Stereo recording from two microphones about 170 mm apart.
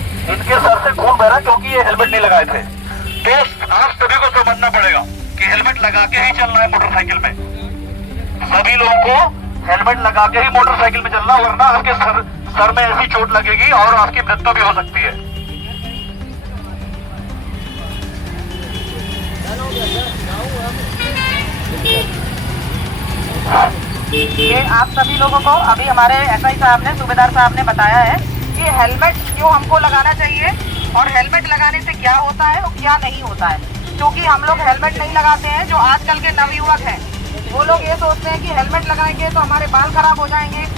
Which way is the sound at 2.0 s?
50° right (ahead or behind).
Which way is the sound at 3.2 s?
85° right.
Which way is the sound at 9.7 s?
15° right (ahead or behind).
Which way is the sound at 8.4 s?
60° right (ahead or behind).